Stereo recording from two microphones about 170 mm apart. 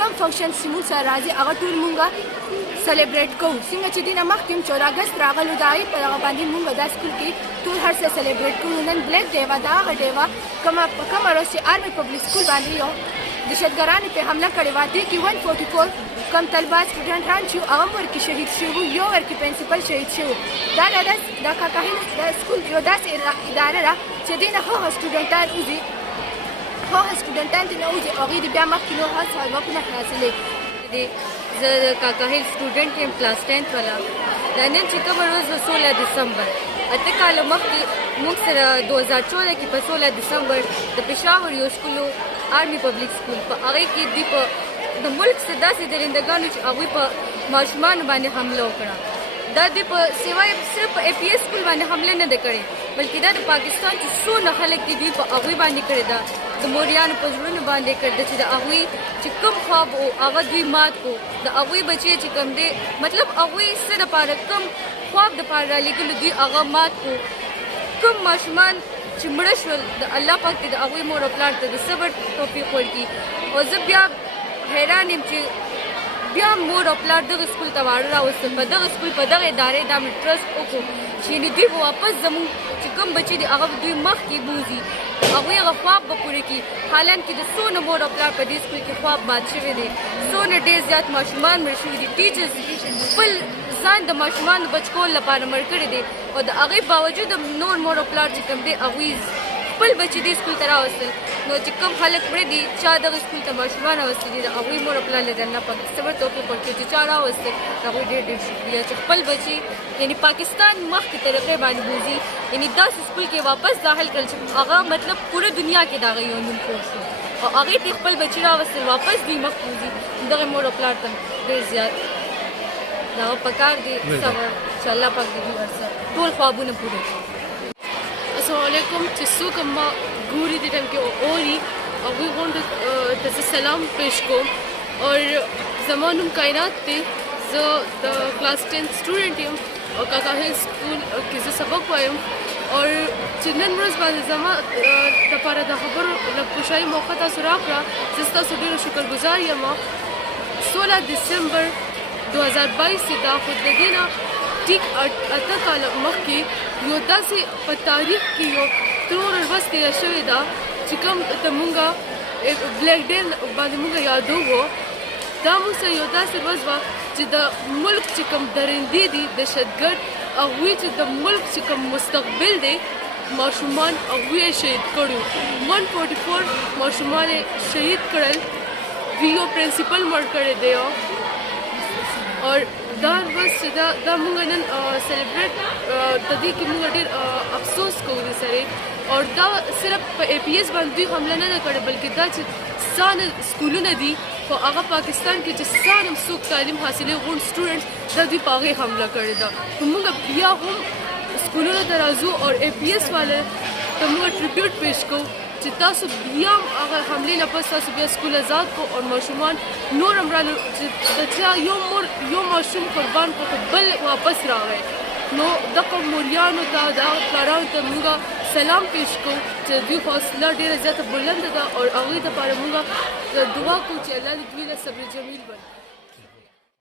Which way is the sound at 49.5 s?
10° right (ahead or behind).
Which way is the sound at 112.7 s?
10° right (ahead or behind).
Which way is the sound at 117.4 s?
15° right (ahead or behind).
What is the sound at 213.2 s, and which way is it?
Speech, 10° right (ahead or behind).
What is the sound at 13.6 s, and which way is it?
A woman's voice, 15° right (ahead or behind).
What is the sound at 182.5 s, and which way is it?
Speech, 10° right (ahead or behind).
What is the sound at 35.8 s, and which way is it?
A woman's voice, 15° right (ahead or behind).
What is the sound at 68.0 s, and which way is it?
Speech, 15° right (ahead or behind).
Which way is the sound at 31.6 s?
10° right (ahead or behind).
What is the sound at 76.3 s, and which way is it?
Speech, 15° right (ahead or behind).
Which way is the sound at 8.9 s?
15° right (ahead or behind).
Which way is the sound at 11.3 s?
10° right (ahead or behind).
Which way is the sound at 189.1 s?
10° right (ahead or behind).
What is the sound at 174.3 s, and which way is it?
Speech, 10° right (ahead or behind).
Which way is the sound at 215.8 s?
10° right (ahead or behind).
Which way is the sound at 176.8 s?
10° right (ahead or behind).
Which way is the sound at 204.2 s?
10° right (ahead or behind).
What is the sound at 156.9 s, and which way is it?
A woman's voice, 10° right (ahead or behind).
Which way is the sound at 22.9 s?
10° right (ahead or behind).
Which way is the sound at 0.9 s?
15° right (ahead or behind).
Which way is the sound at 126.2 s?
10° right (ahead or behind).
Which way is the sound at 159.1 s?
10° right (ahead or behind).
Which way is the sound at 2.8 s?
15° right (ahead or behind).